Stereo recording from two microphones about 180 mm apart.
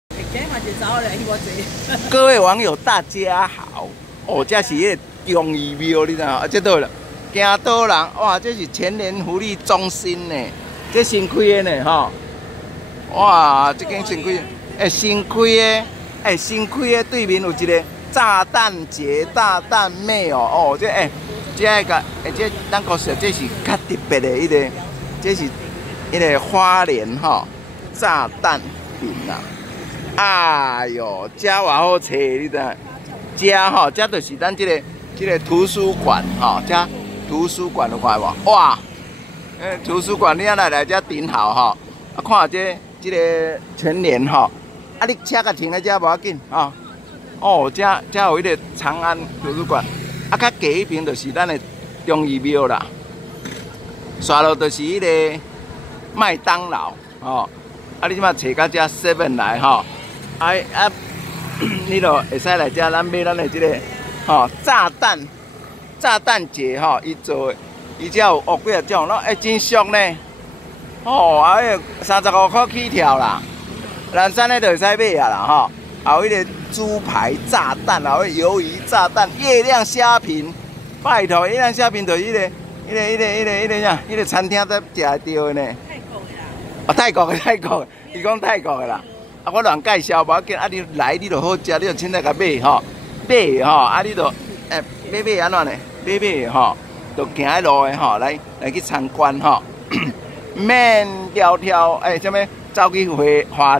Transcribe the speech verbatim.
各位网友大家好，哦，这是迄个中医庙，你知道？啊，这倒了，行道人哇，这是全联福利中心呢，这新开的呢，吼，哇，这间新开，哎，新开的，哎，新开的对面有一个炸弹节炸弹妹哦，哦，这哎，这个，哎，这咱讲说这是较特别的一个，这是一个花莲吼炸弹饼啊。 哎呦，遮偌好找，你知？遮吼，遮就是咱这个这个图书馆吼，遮图书馆有看无？哇，诶，图书馆你啊来来遮顶好吼，啊看下这这个全联吼，啊你车甲停在遮无要紧吼。哦，遮遮有迄个长安图书馆，啊较隔一边就是咱的中医庙啦，刷落就是迄个麦当劳吼，啊你即马找到遮 seven 来吼。 哎啊，你著会使来遮咱买咱的即、这个吼、哦、炸弹炸弹节吼，伊、哦、做伊遮有哦几啊种，喏哎真俗呢，吼啊迄三十五块起跳啦，蓝山的著会使买啊啦吼，还有迄个猪排炸弹，还有鱿鱼炸弹，月亮虾品，拜托月亮虾品就是迄、那个迄、那个迄、那个迄、那个迄、那个啥，迄、那个餐厅才食得到的呢。泰国的啦。哦，泰国的泰国的，伊讲泰国的啦。 啊，我乱介绍，无要紧。啊，你来你就好食，你就凊彩甲买吼，买吼，啊，你就诶买买安怎呢？买买吼，就行迄路的吼，来来去参观吼。免条条诶，什么走去花花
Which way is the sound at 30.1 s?
15° left (ahead or behind).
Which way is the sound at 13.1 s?
Centre (ahead or behind).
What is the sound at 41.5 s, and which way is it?
Speech, 5° left (ahead or behind).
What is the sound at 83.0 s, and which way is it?
Speech, 15° left (ahead or behind).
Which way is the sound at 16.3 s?
15° left (ahead or behind).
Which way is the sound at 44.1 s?
10° left (ahead or behind).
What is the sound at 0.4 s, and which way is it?
Speech, 55° left (ahead or behind).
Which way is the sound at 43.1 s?
5° right (ahead or behind).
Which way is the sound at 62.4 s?
5° left (ahead or behind).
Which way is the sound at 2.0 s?
10° left (ahead or behind).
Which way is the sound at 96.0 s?
10° left (ahead or behind).